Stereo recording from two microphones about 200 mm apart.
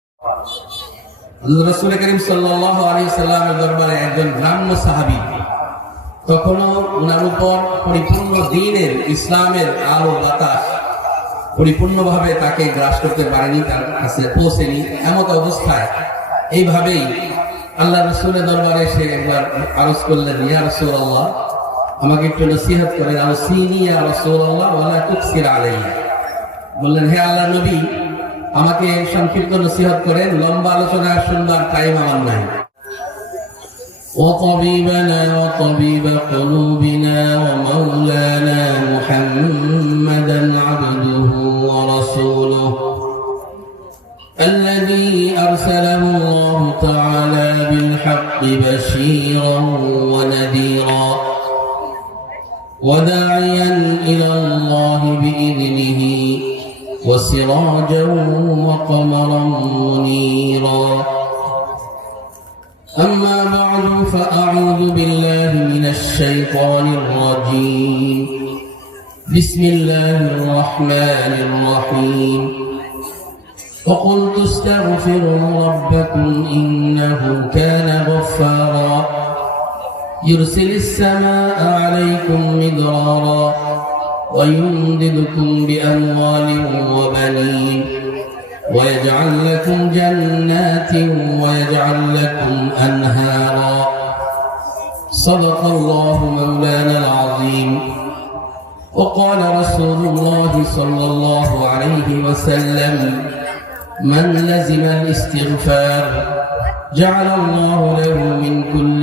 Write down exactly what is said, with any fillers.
রাসূল করিম সাল্লাল্লাহু আলাইহি ওয়াসাল্লামের দরবারে একজন গ্রাম্য সাহাবী, তখনও ওনার উপর পরিপূর্ণ দ্বীনের ইসলামের আলো বাতাস পরিপূর্ণভাবে তাকে গ্রাস করতে পারেনি, তার কাছে পৌঁছেনি। এমত অবস্থায় এইভাবেই আল্লাহ রাসূলের দরবারে সে একবার আরজ করলেন, ইয়া রাসূলুল্লাহ, আমাকে একটু নসিহত করেন। আউসিনি ইয়া রাসূলুল্লাহ ওয়ালা তুকসির আলাইয়া। বললেন, হে আল্লাহ নবী, আমাকে সংক্ষিপ্ত নসিহত করেন, লম্বা আলোচনার সুন্দর টাইম আমার নাই। وطبيبنا وطبيب قلوبنا ومولانا محمدا عبده ورسوله الذي أرسله الله تعالى بالحق بشيرا ونذيرا وداعيا إلى الله بإذنه وسراجا وقمرا منيرا. أما بعد فأعوذ بالله من الشيطان الرجيم. بسم الله الرحمن الرحيم. وقلت استغفروا ربكم إنه كان غفارا يرسل السماء عليكم مدرارا ويمددكم بأموال وبنين ويجعل لكم جنات ويجعل لكم أنهارا. صدق الله مولانا العظيم. وقال رسول الله صلى الله عليه وسلم من لزم الاستغفار جعل الله له من كل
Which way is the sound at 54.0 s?
65° left (ahead or behind).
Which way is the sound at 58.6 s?
65° left (ahead or behind).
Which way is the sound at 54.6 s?
65° left (ahead or behind).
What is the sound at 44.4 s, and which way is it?
Mantra, 65° left (ahead or behind).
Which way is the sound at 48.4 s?
65° left (ahead or behind).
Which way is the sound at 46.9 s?
65° left (ahead or behind).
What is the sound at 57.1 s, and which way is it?
A man's voice, 65° left (ahead or behind).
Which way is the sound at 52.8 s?
65° left (ahead or behind).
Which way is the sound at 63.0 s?
65° left (ahead or behind).